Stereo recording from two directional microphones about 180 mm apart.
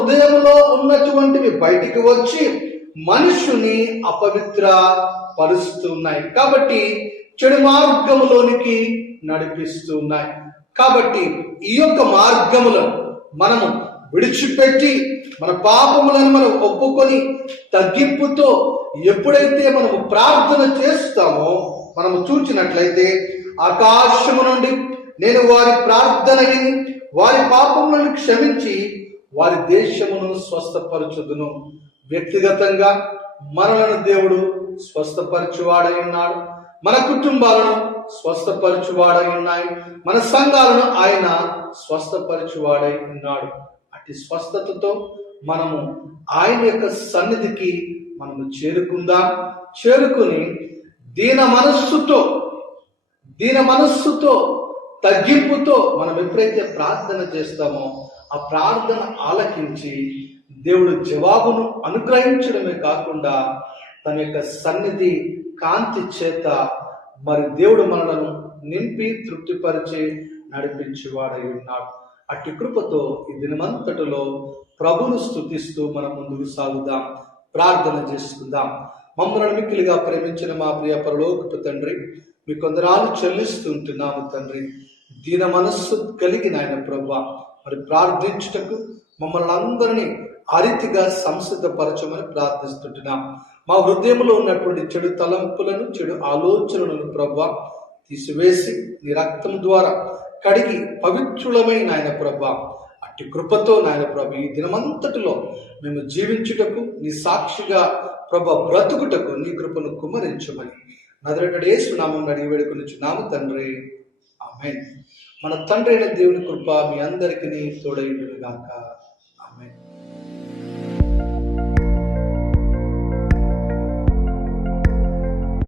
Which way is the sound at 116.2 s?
35° right (ahead or behind).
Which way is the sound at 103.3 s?
35° right (ahead or behind).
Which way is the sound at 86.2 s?
35° right (ahead or behind).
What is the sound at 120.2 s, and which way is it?
Music, centre (ahead or behind).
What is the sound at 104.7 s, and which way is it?
A man's voice, 35° right (ahead or behind).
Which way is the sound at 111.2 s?
35° right (ahead or behind).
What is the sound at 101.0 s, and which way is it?
A man's voice, 35° right (ahead or behind).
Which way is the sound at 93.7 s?
35° right (ahead or behind).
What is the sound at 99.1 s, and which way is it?
A man's voice, 35° right (ahead or behind).